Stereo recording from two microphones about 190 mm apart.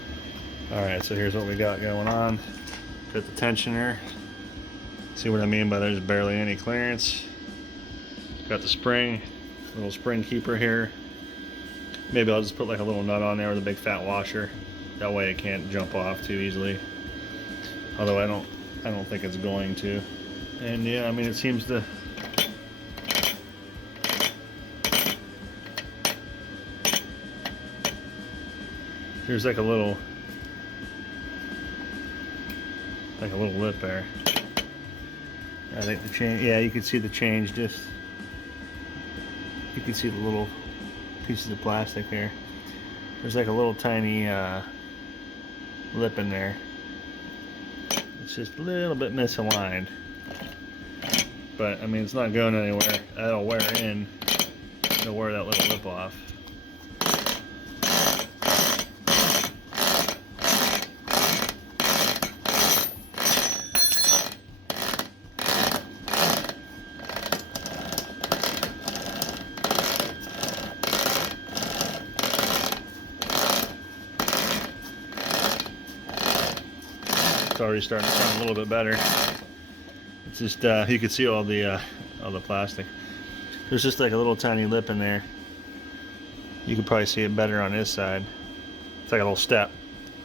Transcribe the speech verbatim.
Alright, so here's what we got going on. Got the tensioner. See what I mean by there's barely any clearance. Got the spring, little spring keeper here. Maybe I'll just put like a little nut on there with a big fat washer. That way it can't jump off too easily. Although I don't I don't think it's going to. And yeah, I mean it seems to There's like a little like a little lip there. I think the change, yeah, you can see the change. Just you can see the little pieces of plastic there. There's like a little tiny uh, lip in there. It's just a little bit misaligned, but I mean it's not going anywhere. That'll wear in. It'll wear that little lip off. Already starting to sound a little bit better. It's just uh, you can see all the uh, all the plastic. There's just like a little tiny lip in there. You can probably see it better on this side. It's like a little step.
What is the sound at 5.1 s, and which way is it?
Speech, 5° left (ahead or behind).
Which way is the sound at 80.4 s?
5° left (ahead or behind).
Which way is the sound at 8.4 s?
Centre (ahead or behind).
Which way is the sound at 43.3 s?
15° left (ahead or behind).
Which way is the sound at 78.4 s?
5° left (ahead or behind).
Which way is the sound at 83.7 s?
30° left (ahead or behind).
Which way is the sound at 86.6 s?
15° left (ahead or behind).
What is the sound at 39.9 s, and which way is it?
Speech, 10° left (ahead or behind).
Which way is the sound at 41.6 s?
15° left (ahead or behind).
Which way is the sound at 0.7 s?
Centre (ahead or behind).